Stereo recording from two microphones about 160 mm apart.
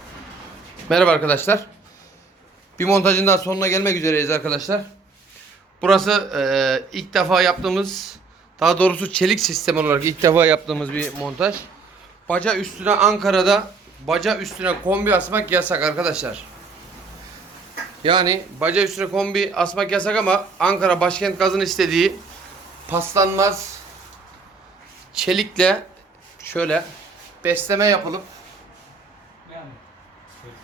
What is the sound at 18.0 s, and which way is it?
Speech, 25° right (ahead or behind).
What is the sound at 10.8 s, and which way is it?
A man's voice, 10° left (ahead or behind).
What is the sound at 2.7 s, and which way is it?
A man's voice, 15° left (ahead or behind).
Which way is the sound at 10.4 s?
5° right (ahead or behind).